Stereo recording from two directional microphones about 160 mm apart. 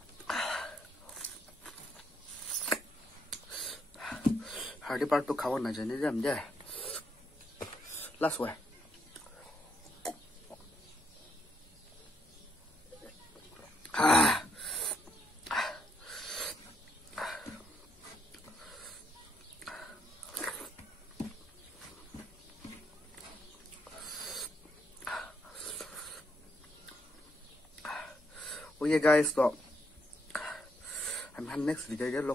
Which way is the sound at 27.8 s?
5° left (ahead or behind).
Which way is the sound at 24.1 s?
Centre (ahead or behind).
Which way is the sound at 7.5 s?
25° left (ahead or behind).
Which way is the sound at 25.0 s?
Centre (ahead or behind).